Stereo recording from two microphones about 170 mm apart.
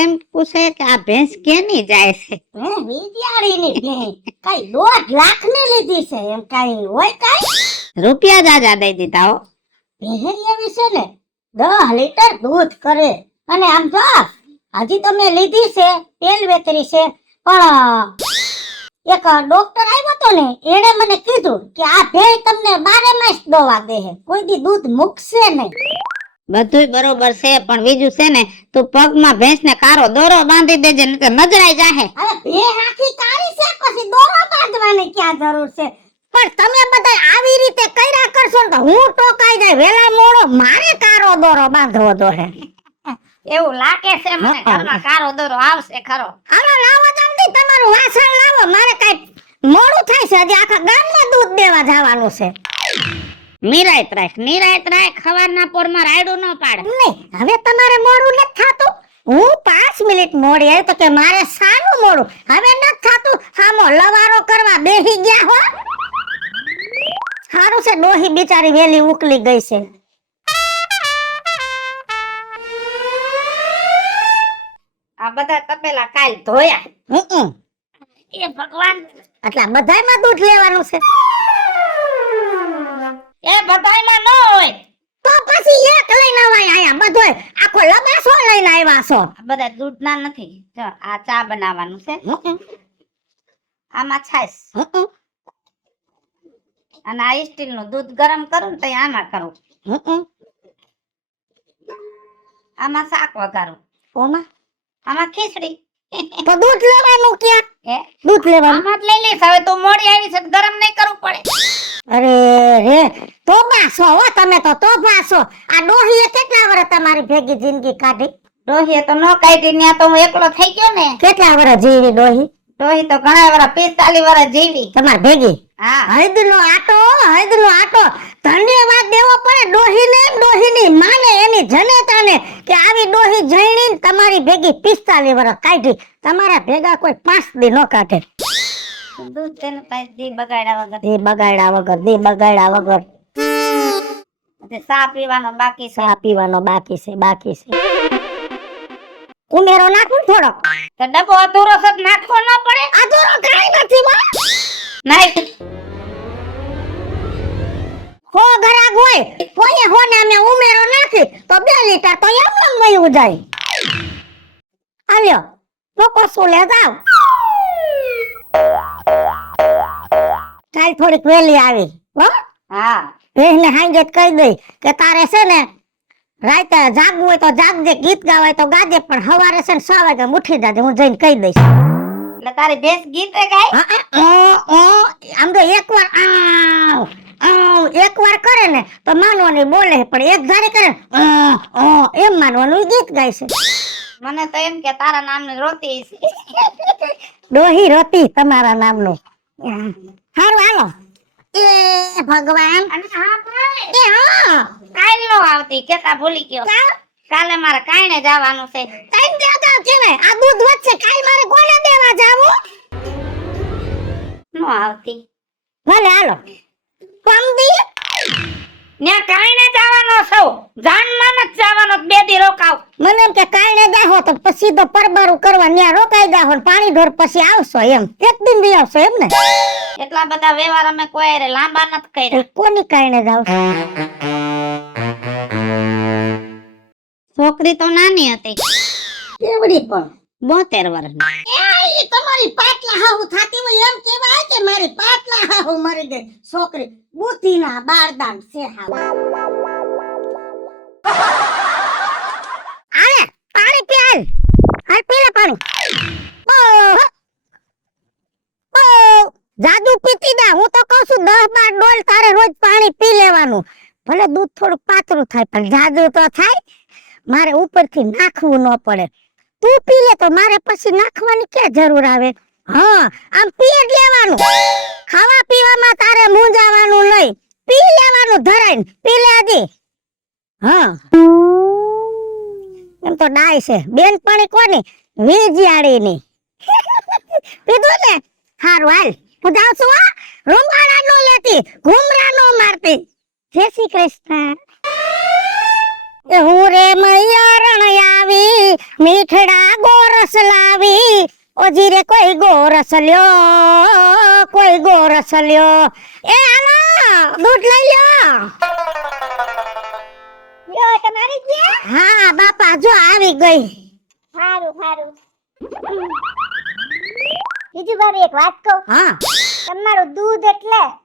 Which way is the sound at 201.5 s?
60° right (ahead or behind).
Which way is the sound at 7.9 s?
45° left (ahead or behind).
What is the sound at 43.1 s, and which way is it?
A woman's voice, centre (ahead or behind).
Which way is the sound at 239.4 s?
15° left (ahead or behind).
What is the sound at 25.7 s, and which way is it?
A woman's voice, centre (ahead or behind).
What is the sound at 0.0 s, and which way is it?
A woman's voice, 45° left (ahead or behind).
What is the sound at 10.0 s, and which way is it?
A child's voice, 20° left (ahead or behind).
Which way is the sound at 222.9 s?
50° right (ahead or behind).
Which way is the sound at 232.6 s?
50° right (ahead or behind).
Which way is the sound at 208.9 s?
50° right (ahead or behind).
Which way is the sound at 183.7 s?
50° right (ahead or behind).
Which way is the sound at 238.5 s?
Centre (ahead or behind).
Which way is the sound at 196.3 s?
45° right (ahead or behind).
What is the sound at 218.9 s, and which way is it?
Speech, 10° right (ahead or behind).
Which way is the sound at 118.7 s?
25° right (ahead or behind).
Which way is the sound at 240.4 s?
45° left (ahead or behind).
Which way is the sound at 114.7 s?
55° right (ahead or behind).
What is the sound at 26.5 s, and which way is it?
Speech, 45° left (ahead or behind).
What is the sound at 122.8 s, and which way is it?
A woman's voice, 20° right (ahead or behind).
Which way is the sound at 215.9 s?
45° right (ahead or behind).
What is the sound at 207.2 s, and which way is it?
A woman's voice, 5° right (ahead or behind).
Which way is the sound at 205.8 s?
15° right (ahead or behind).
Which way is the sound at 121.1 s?
55° right (ahead or behind).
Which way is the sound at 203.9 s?
55° right (ahead or behind).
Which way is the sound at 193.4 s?
Centre (ahead or behind).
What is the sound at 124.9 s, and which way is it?
A woman's voice, 55° right (ahead or behind).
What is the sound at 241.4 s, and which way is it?
A woman's voice, 20° left (ahead or behind).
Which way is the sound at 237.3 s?
45° left (ahead or behind).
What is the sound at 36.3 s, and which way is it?
A child's voice, 50° right (ahead or behind).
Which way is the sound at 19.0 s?
15° left (ahead or behind).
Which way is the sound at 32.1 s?
15° left (ahead or behind).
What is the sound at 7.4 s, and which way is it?
Ding, centre (ahead or behind).